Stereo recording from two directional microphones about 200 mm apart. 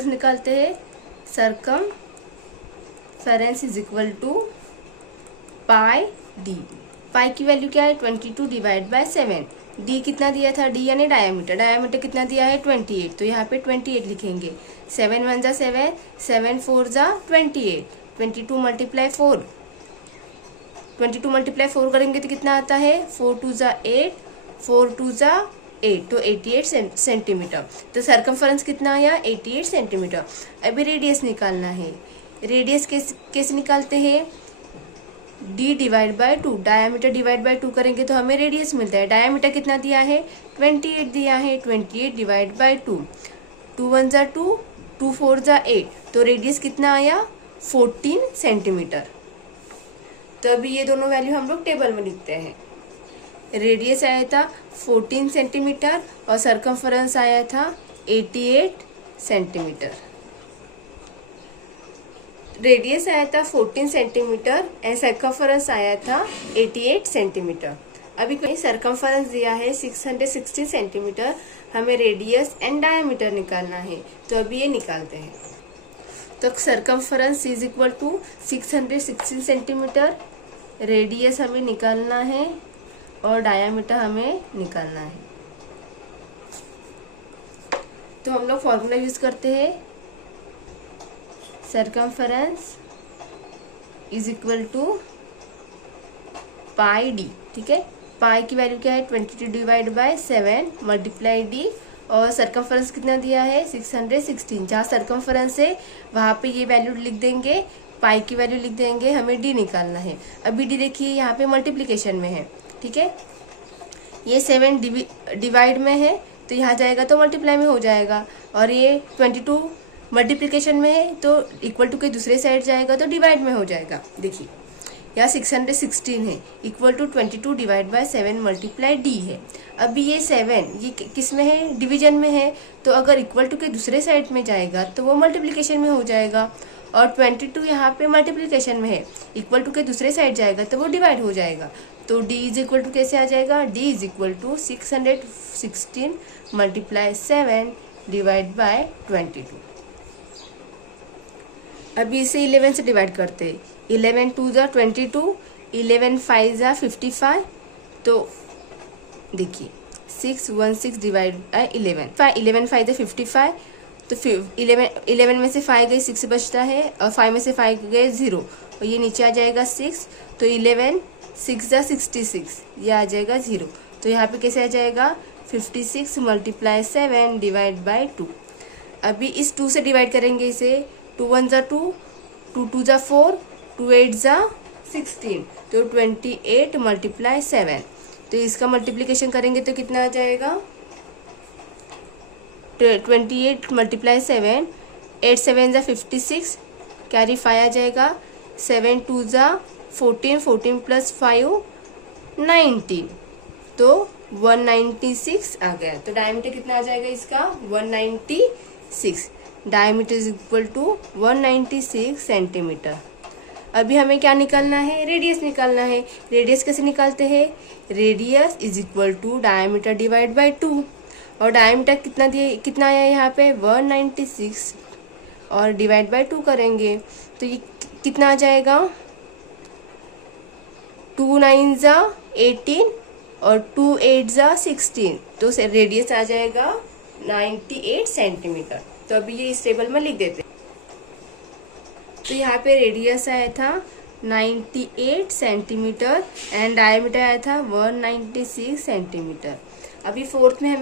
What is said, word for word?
निकालते हैं circumference is equal to pi D. पाई की वैल्यू क्या है twenty two divide by seven. D कितना दिया था, डी यानी डायमीटर, डायमीटर कितना दिया है ट्वेंटी एट, तो यहाँ पे ट्वेंटी एट लिखेंगे। सेवन वन जा सेवन, सेवन फोर जा twenty eight, twenty two multiply four, twenty two multiply four करेंगे तो कितना आता है फोर टू जा एट, फोर टू जा एट, तो अठासी सेंटीमीटर। तो सर्कमफरेंस कितना आया अठासी सेंटीमीटर। अभी रेडियस निकालना है। रेडियस कैसे कैसे निकालते हैं, D divide by two, diameter divide by two करेंगे तो हमें रेडियस मिलता है। डायमीटर कितना दिया है ट्वेंटी एट दिया है, twenty eight divide by two, to one जा टू, टू फोर जा एट, तो रेडियस कितना आया फोर्टीन सेंटीमीटर। तो अभी ये दोनों वैल्यू हम लोग टेबल में लिखते हैं। रेडियस आया था फोर्टीन सेंटीमीटर और सर्कमफरेंस आया था अठासी सेंटीमीटर। रेडियस आया था फोर्टीन सेंटीमीटर एंड सर्कमफरेंस आया था अठासी सेंटीमीटर। अभी कोई सर्कमफरेंस दिया है सिक्स हंड्रेड सिक्सटी सेंटीमीटर, हमें रेडियस एंड डायमीटर निकालना है, तो अभी ये निकालते हैं। तो circumference is equal to six hundred sixty centimetre, radius हमें निकालना है और डायमीटर हमें निकालना है। तो हम लोग फॉर्मूला यूज करते हैं, circumference is equal to pi D. ठीक है, पाई की वैल्यू क्या है twenty two divide by seven multiply D, और सर्कमफरेंस कितना दिया है सिक्स हंड्रेड सिक्सटीन। जहाँ सर्कमफरेंस है वहाँ पे ये वैल्यू लिख देंगे, पाई की वैल्यू लिख देंगे, हमें डी निकालना है। अभी डी देखिए यहाँ पे मल्टीप्लिकेशन में है। ठीक है, ये सेवन डिवाइड में है तो यहाँ जाएगा तो मल्टीप्लाई में हो जाएगा, और ये ट्वेंटी टू मल्टीप्लिकेशन में है तो इक्वल टू के दूसरे साइड जाएगा तो डिवाइड में हो जाएगा। देखिए यहाँ सिक्स हंड्रेड सिक्सटीन है, equal to twenty two divide by seven multiply D है। अभी ये सेवन ये किस में है, डिवीजन में है, तो अगर इक्वल टू के दूसरे साइड में जाएगा तो वो मल्टीप्लिकेशन में हो जाएगा, और ट्वेंटी टू यहाँ पे मल्टीप्लिकेशन में है, इक्वल टू के दूसरे साइड जाएगा तो वो डिवाइड हो जाएगा। तो d इज इक्वल टू कैसे आ जाएगा, d is equal to six hundred sixteen multiply seven divide by twenty two. अभी इसे इलेवन से डिवाइड करते हैं। इलेवन टू जा ट्वेंटी टू, इलेवन फाइव जा फिफ्टी फाइव, तो देखिए six one six divide by eleven, five eleven five जा फिफ्टी फाइव, तो इलेवन इलेवन में से फाइव गए सिक्स बचता है, और फाइव में से फाइव गए जीरो, और ये नीचे आ जाएगा सिक्स, तो इलेवन सिक्स जा सिक्सटी सिक्स, ये आ जाएगा जीरो। तो यहाँ पे कैसे आ जाएगा fifty six multiply seven divide by two. अभी इस टू से डिवाइड करेंगे इसे, टू वन जा टू, टू टू जा फोर, टू एट जा सिक्सटीन, तो ट्वेंटी एट मल्टीप्लाई सेवन, तो इसका मल्टीप्लिकेशन करेंगे तो कितना आ जाएगा twenty eight multiply seven, eight seven जा फिफ्टी सिक्स, कैरी फाइव आ जाएगा, सेवन टू जा fourteen, fourteen plus five nineteen, तो वन नाइन्टी सिक्स आ गया। तो डायमीटर कितना आ जाएगा इसका one ninety six. Diameter is equal to one ninety six centimetre. अभी हमें क्या निकालना है, रेडियस निकालना है। रेडियस कैसे निकालते हैं, radius is equal to diameter divide by two, और डायमीटर कितना दिए कितना आया यहाँ पे वन नाइन्टी सिक्स, और डिवाइड बाय टू करेंगे तो ये कितना आ जाएगा, टू नाइन जा एटीन और टू एट जा सिक्सटीन, तो रेडियस आ जाएगा नाइन्टी एट सेंटीमीटर। तो अभी ये इस टेबल में लिख देते हैं। तो यहाँ पे रेडियस आया था ninety eight centimetre and diameter आया था वन नाइन्टी सिक्स सेंटीमीटर। अभी फोर्थ में हमें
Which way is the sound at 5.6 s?
70° right (ahead or behind).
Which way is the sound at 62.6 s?
45° right (ahead or behind).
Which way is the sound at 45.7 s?
65° right (ahead or behind).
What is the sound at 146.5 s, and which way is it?
A woman's voice, 70° right (ahead or behind).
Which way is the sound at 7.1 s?
70° right (ahead or behind).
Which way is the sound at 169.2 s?
70° right (ahead or behind).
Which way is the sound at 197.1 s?
65° right (ahead or behind).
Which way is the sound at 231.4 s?
60° right (ahead or behind).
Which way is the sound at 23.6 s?
60° right (ahead or behind).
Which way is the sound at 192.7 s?
65° right (ahead or behind).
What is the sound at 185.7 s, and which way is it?
A woman's voice, 55° right (ahead or behind).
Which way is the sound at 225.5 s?
65° right (ahead or behind).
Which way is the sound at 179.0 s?
60° right (ahead or behind).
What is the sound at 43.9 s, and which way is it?
A woman's voice, 65° right (ahead or behind).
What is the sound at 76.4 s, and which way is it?
Speech, 55° right (ahead or behind).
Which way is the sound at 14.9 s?
60° right (ahead or behind).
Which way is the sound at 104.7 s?
70° right (ahead or behind).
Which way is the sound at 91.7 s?
75° right (ahead or behind).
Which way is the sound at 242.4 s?
45° right (ahead or behind).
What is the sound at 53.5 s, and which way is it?
A woman's voice, 55° right (ahead or behind).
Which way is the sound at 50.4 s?
45° right (ahead or behind).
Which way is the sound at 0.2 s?
70° right (ahead or behind).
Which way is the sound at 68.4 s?
40° right (ahead or behind).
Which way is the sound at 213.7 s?
65° right (ahead or behind).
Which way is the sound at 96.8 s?
70° right (ahead or behind).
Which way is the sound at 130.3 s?
70° right (ahead or behind).